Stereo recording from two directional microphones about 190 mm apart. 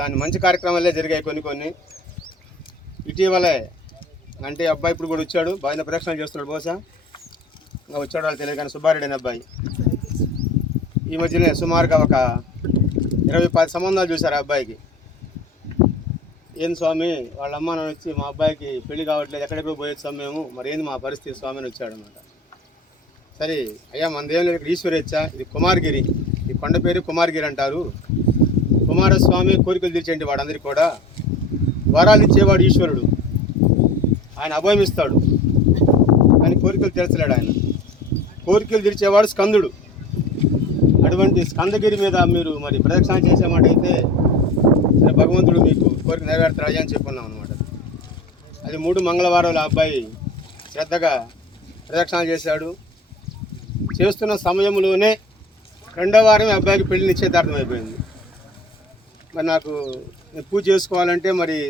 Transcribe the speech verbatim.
దాని మంచి కార్యక్రమాలే జరిగాయి కొన్ని కొన్ని. ఇటీవలే అంటే అబ్బాయి ఇప్పుడు కూడా వచ్చాడు, బాగా ప్రదక్షిణలు చేస్తున్నాడు, బహుశా ఇంకా వచ్చాడు వాళ్ళు తెలియదు కానీ సుబ్బారెడ్డి అనే అబ్బాయి ఈ మధ్యనే సుమారుగా ఒక ఇరవై పది సంబంధాలు చూశారు ఆ అబ్బాయికి. ఏంది స్వామి వాళ్ళ అమ్మ నాన్న వచ్చి మా అబ్బాయికి పెళ్లి కావట్లేదు, ఎక్కడెక్కడ పోయొచ్చు స్వామి మేము, మరి ఏంది మా పరిస్థితి స్వామి అని వచ్చాడు అనమాట. సరే అయ్యా మనదేం లేదు, ఇక్కడ ఈశ్వరేచ్ఛ, ఇది కుమార్గిరి, ఈ కొండ పేరు కుమార్గిరి అంటారు. కుమారస్వామి కోరికలు తీర్చేంటి వాడు అందరికీ కూడా, వరాలు ఇచ్చేవాడు ఈశ్వరుడు, ఆయన అభయం ఇస్తాడు కానీ కోరికలు తీర్చలేడు. ఆయన కోరికలు తీర్చేవాడు స్కందుడు. అటువంటి స్కందగిరి మీద మీరు మరి ప్రదక్షిణ చేసేమాటైతే భగవంతుడు మీకు కోరిక నెరవేర్తాడు అని చెప్పుకున్నాం అనమాట. అది మూడు మంగళవారాలు ఆ అబ్బాయి శ్రద్ధగా ప్రదక్షిణ చేశాడు. చేస్తున్న సమయంలోనే రెండో వారమే అబ్బాయికి పెళ్లి నిశ్చయితార్థం అయిపోయింది. మరి నాకు పూజ చేసుకోవాలంటే మరి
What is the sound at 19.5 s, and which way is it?
Speech, 20° left (ahead or behind).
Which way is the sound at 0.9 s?
25° left (ahead or behind).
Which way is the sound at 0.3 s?
25° left (ahead or behind).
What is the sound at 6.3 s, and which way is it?
Speech, centre (ahead or behind).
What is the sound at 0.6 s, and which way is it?
Speech, centre (ahead or behind).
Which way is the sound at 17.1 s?
25° left (ahead or behind).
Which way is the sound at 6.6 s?
25° left (ahead or behind).